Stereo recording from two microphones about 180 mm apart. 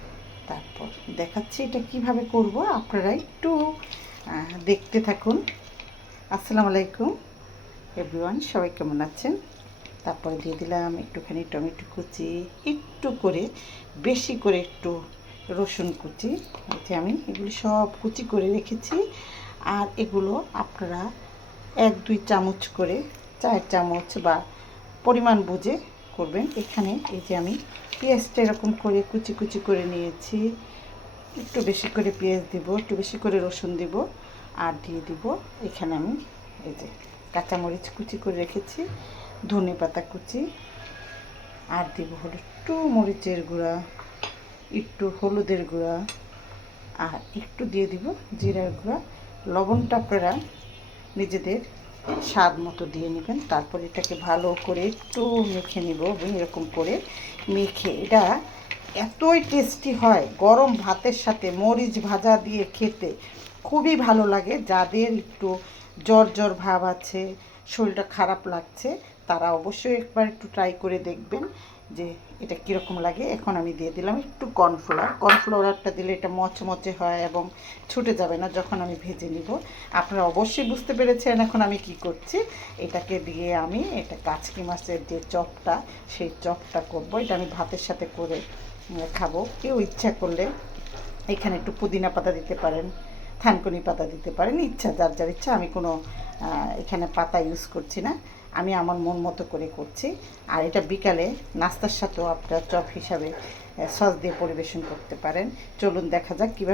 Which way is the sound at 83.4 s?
10° left (ahead or behind).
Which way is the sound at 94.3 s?
10° left (ahead or behind).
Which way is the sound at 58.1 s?
10° left (ahead or behind).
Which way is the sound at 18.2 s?
Centre (ahead or behind).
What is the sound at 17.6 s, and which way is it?
Speech, 15° left (ahead or behind).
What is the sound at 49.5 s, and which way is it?
Speech, 15° left (ahead or behind).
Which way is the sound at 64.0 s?
10° left (ahead or behind).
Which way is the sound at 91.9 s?
10° left (ahead or behind).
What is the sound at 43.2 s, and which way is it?
Speech, 15° left (ahead or behind).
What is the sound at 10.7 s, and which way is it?
Speech, 15° left (ahead or behind).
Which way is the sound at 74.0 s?
5° left (ahead or behind).